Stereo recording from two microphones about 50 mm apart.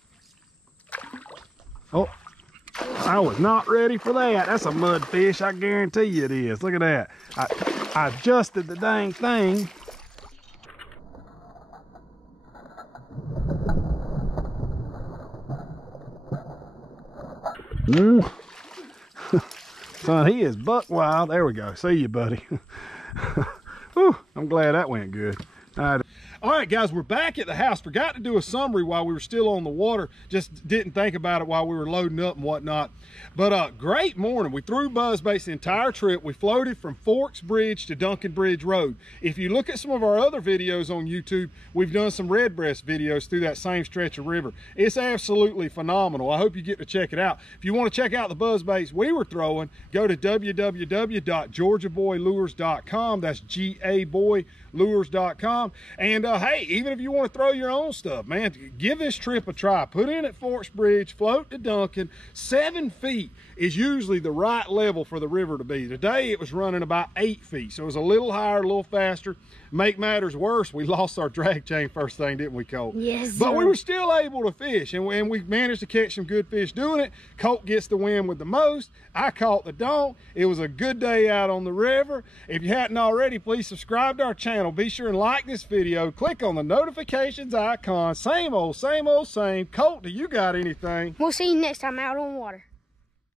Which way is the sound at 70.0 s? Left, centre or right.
Centre.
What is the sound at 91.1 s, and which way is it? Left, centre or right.
Speech, centre.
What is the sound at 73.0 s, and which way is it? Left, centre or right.
Speech, left.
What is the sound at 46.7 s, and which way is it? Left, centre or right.
Speech, centre.